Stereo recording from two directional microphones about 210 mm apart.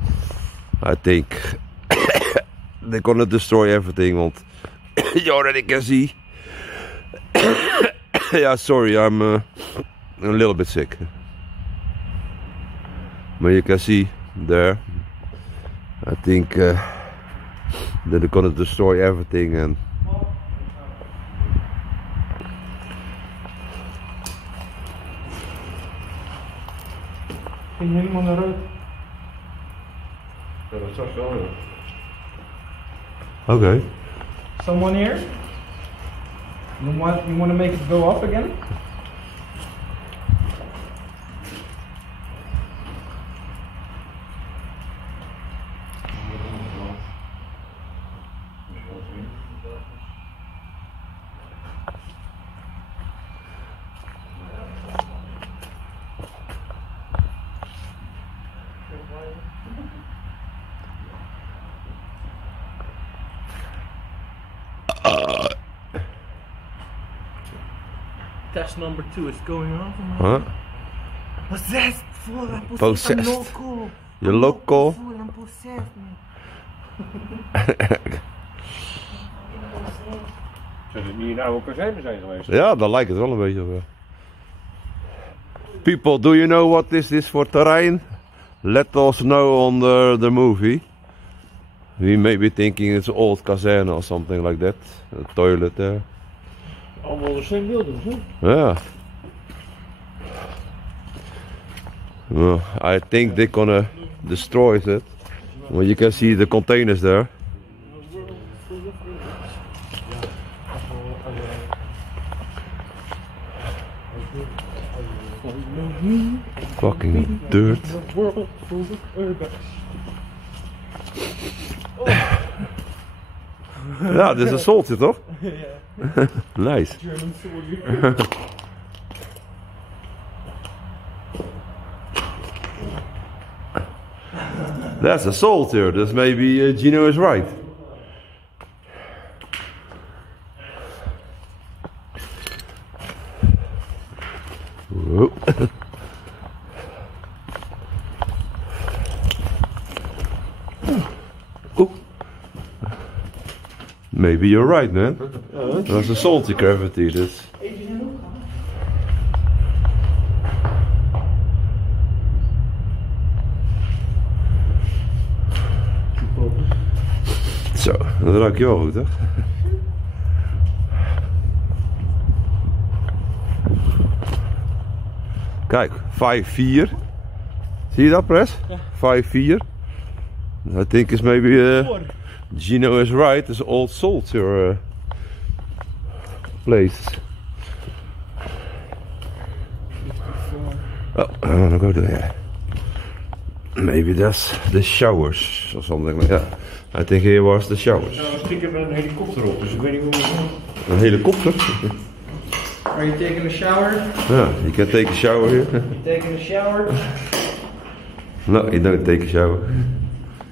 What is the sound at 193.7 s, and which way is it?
Speech, 10° left (ahead or behind).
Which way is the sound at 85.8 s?
5° right (ahead or behind).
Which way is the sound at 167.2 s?
Centre (ahead or behind).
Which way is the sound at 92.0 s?
5° right (ahead or behind).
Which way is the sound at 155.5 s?
15° right (ahead or behind).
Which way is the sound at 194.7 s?
Centre (ahead or behind).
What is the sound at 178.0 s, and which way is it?
Speech, 15° left (ahead or behind).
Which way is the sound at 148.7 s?
Centre (ahead or behind).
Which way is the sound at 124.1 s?
Centre (ahead or behind).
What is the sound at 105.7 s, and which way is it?
Speech, 20° left (ahead or behind).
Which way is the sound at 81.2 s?
10° right (ahead or behind).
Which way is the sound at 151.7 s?
Centre (ahead or behind).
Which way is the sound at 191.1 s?
Centre (ahead or behind).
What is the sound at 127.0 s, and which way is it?
Speech, 15° left (ahead or behind).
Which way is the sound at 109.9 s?
10° left (ahead or behind).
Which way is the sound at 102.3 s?
Centre (ahead or behind).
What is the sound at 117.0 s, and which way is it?
A man's voice, centre (ahead or behind).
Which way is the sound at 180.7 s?
5° left (ahead or behind).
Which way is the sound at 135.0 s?
5° left (ahead or behind).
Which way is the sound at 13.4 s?
5° left (ahead or behind).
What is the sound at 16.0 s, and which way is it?
Speech, 15° left (ahead or behind).